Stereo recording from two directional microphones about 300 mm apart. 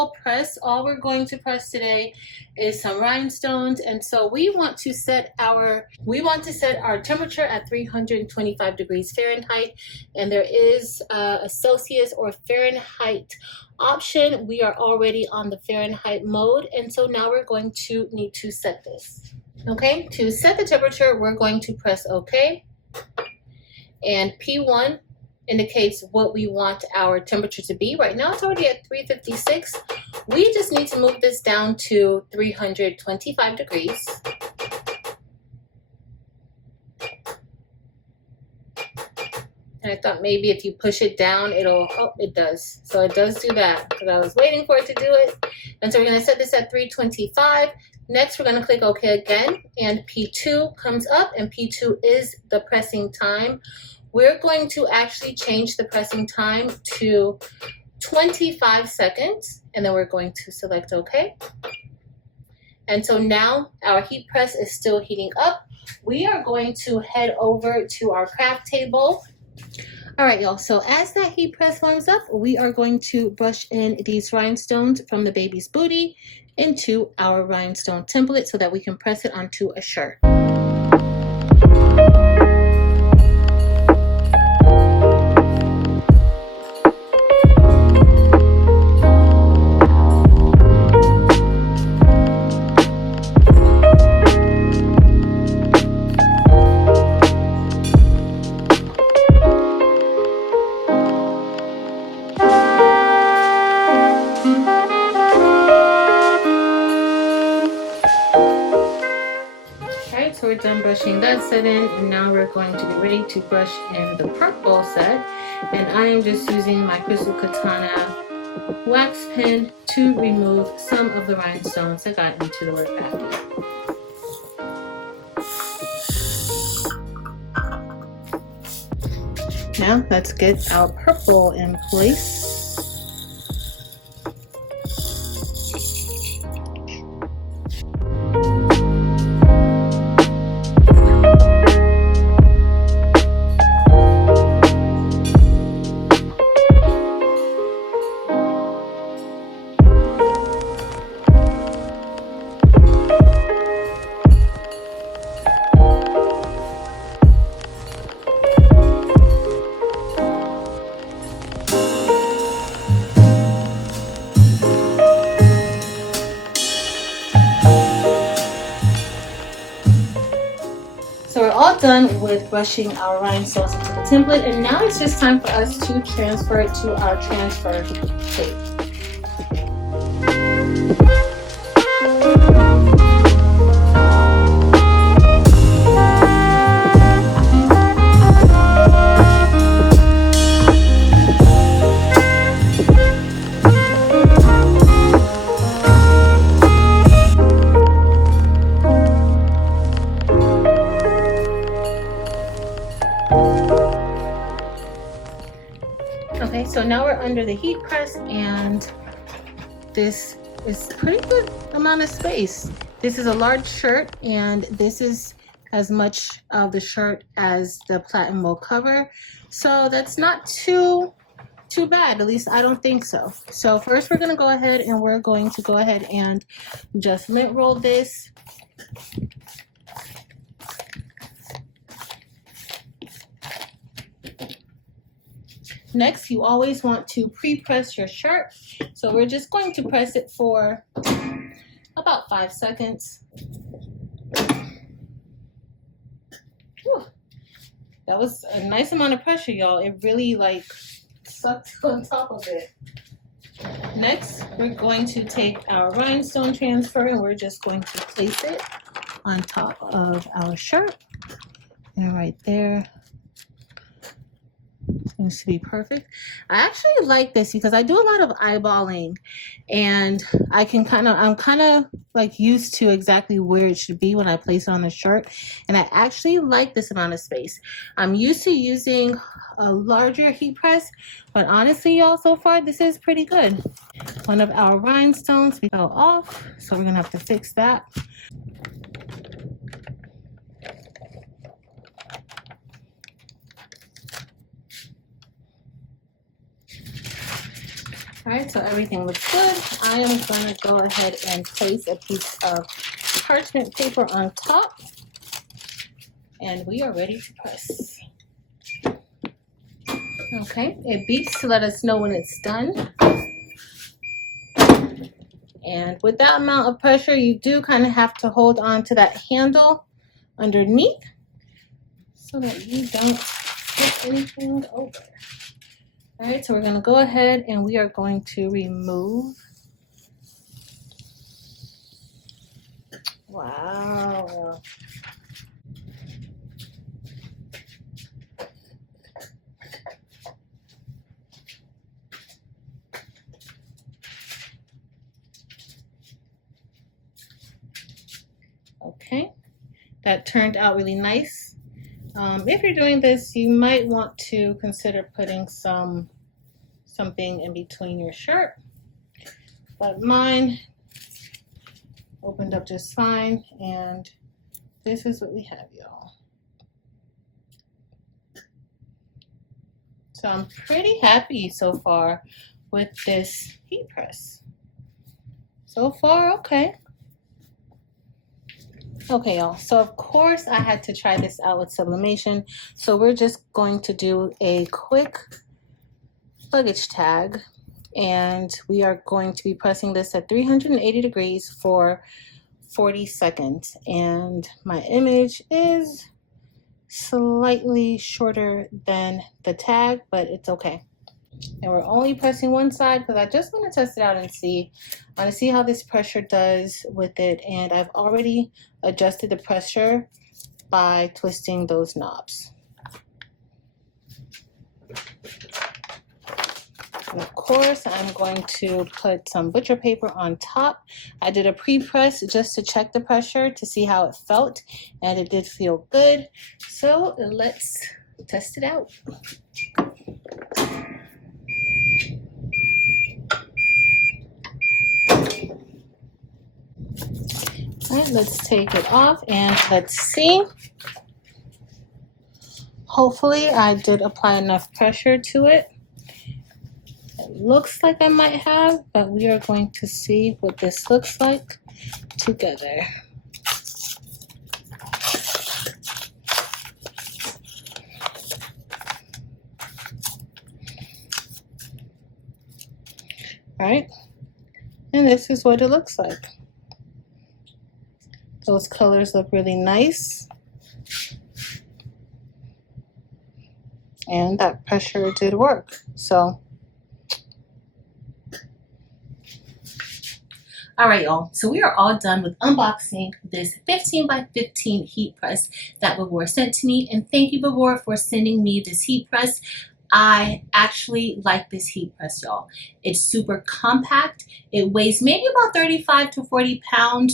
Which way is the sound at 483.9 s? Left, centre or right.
Centre.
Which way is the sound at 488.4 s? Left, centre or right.
Right.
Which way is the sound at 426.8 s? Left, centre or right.
Left.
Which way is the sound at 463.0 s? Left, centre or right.
Left.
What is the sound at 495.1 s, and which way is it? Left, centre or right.
A woman's voice, centre.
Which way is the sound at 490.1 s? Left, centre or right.
Centre.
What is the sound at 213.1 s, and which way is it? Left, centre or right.
Speech, centre.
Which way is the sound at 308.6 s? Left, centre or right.
Centre.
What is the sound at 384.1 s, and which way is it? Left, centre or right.
Speech, left.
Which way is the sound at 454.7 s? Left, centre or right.
Centre.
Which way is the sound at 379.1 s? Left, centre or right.
Centre.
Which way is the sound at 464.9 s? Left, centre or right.
Left.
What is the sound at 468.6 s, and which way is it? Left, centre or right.
Speech, left.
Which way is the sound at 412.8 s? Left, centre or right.
Centre.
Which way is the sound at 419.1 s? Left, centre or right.
Left.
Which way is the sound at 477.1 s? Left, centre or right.
Centre.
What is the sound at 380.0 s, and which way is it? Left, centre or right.
Speech, left.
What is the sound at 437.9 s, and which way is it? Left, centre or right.
Speech, left.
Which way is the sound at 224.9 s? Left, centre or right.
Right.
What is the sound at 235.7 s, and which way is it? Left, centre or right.
A woman's voice, centre.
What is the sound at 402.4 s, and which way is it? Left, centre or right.
Speech, left.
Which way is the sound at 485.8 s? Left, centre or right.
Centre.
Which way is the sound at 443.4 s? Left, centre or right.
Centre.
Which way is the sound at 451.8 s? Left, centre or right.
Centre.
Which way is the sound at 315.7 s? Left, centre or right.
Centre.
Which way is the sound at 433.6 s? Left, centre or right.
Centre.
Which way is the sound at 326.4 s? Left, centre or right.
Centre.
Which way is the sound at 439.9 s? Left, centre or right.
Centre.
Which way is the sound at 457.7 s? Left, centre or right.
Centre.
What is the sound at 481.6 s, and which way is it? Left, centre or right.
A woman's voice, centre.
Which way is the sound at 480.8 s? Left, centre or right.
Centre.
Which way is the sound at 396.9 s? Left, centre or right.
Left.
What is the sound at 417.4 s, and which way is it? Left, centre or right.
Speech, left.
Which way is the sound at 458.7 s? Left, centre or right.
Centre.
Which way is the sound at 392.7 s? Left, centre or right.
Left.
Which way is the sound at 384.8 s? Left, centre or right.
Centre.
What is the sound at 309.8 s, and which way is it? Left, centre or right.
Vehicle, centre.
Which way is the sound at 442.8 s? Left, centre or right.
Centre.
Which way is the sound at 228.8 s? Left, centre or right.
Centre.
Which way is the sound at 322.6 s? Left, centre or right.
Centre.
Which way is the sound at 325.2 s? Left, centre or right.
Centre.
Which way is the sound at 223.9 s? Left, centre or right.
Centre.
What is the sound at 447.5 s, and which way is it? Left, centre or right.
Speech, left.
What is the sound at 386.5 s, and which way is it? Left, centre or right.
Speech, centre.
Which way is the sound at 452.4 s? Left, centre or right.
Left.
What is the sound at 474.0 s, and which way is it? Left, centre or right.
A woman's voice, centre.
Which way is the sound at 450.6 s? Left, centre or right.
Centre.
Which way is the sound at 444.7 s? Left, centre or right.
Left.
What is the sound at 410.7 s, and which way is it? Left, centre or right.
Speech, left.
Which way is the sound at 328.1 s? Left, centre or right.
Centre.